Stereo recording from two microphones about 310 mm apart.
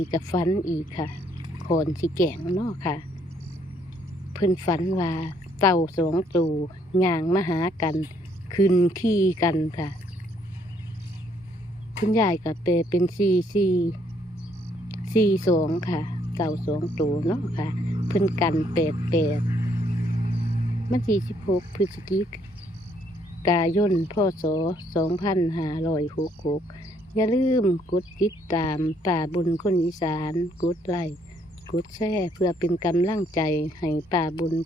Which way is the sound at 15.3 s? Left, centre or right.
Centre.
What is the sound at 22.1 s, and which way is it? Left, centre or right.
Speech, centre.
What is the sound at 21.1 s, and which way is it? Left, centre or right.
Speech, left.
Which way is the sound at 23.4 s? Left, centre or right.
Centre.